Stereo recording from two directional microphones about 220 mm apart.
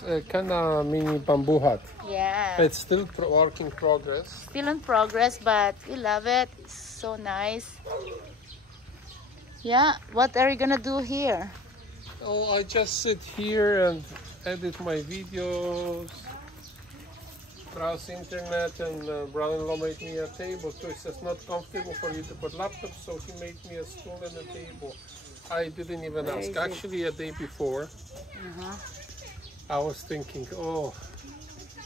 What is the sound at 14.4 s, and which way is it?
A woman's voice, centre (ahead or behind).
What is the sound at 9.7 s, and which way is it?
Speech, 20° right (ahead or behind).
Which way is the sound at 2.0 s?
5° right (ahead or behind).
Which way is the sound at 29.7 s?
Centre (ahead or behind).